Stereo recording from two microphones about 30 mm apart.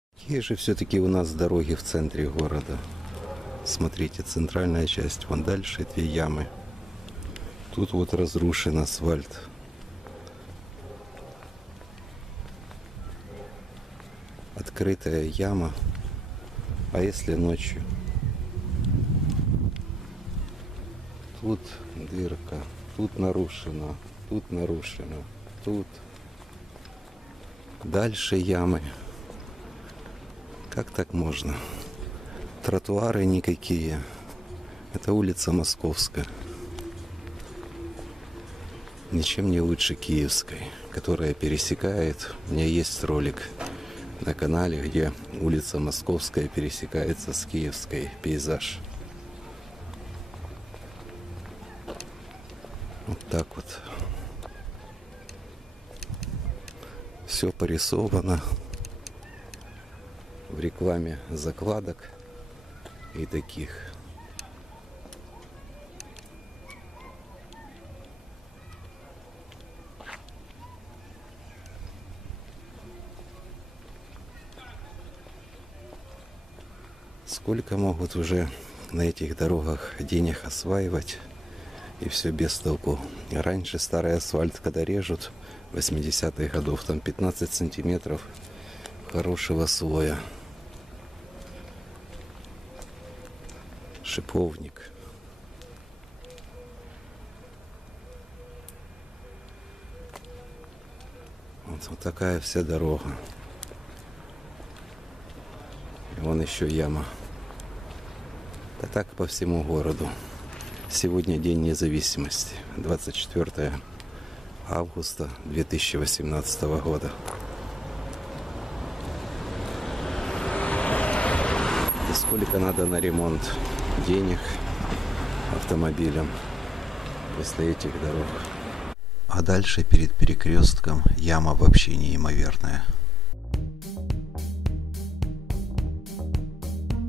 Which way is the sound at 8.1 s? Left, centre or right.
Centre.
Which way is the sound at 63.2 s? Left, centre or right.
Centre.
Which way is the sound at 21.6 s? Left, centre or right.
Centre.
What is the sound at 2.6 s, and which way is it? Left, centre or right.
Speech, centre.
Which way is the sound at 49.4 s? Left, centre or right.
Centre.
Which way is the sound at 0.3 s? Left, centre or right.
Centre.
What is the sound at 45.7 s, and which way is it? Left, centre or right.
Speech, centre.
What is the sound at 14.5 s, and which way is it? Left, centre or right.
Speech, centre.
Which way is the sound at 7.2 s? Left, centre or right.
Centre.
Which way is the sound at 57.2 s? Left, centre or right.
Centre.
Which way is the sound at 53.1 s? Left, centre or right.
Centre.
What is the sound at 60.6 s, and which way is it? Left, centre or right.
Speech, centre.